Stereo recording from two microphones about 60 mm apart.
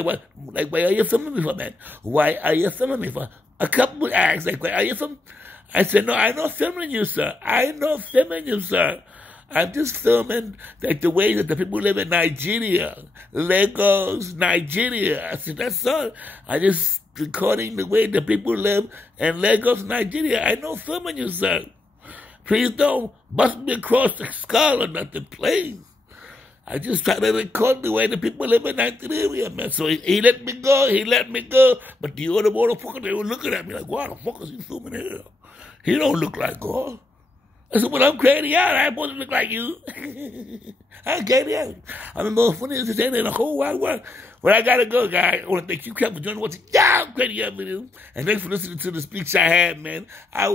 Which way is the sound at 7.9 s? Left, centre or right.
Right.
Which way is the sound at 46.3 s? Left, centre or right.
Right.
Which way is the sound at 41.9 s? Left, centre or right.
Right.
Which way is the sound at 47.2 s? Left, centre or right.
Right.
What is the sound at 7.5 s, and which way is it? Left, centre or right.
Speech, right.